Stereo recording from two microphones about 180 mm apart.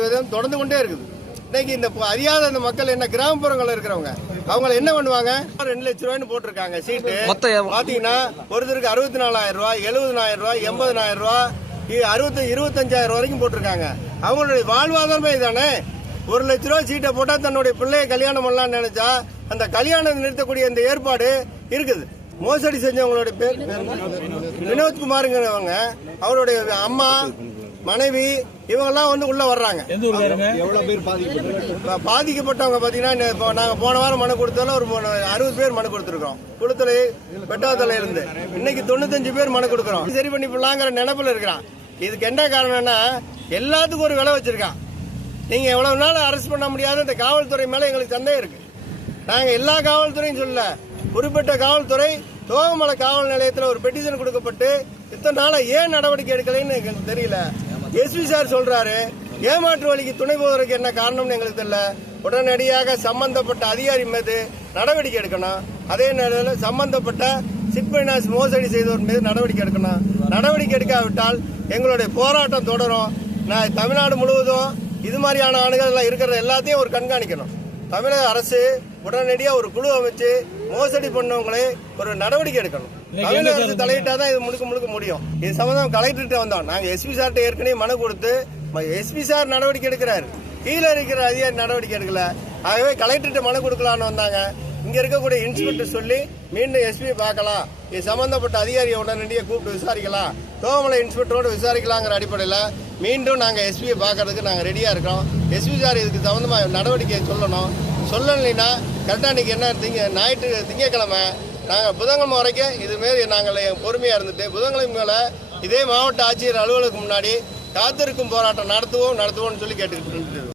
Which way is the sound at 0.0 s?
Centre (ahead or behind).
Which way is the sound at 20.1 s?
15° left (ahead or behind).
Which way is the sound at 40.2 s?
10° left (ahead or behind).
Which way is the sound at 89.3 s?
15° left (ahead or behind).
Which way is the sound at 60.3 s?
15° left (ahead or behind).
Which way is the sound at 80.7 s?
20° left (ahead or behind).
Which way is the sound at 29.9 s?
50° left (ahead or behind).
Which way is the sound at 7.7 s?
10° left (ahead or behind).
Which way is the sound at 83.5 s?
15° left (ahead or behind).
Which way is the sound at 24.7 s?
15° left (ahead or behind).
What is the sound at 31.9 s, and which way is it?
A man's voice, 15° left (ahead or behind).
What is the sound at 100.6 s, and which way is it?
Speech, centre (ahead or behind).